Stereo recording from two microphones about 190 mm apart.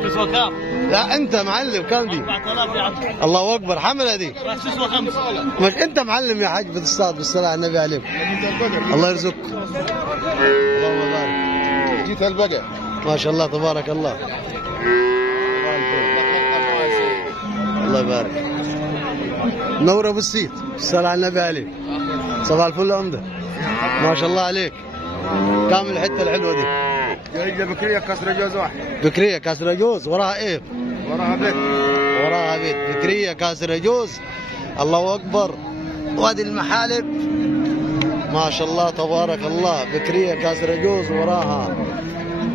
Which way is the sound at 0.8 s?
5° right (ahead or behind).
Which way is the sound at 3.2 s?
10° right (ahead or behind).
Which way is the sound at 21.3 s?
10° right (ahead or behind).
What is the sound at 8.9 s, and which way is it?
Speech, 15° right (ahead or behind).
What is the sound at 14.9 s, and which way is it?
Music, 50° right (ahead or behind).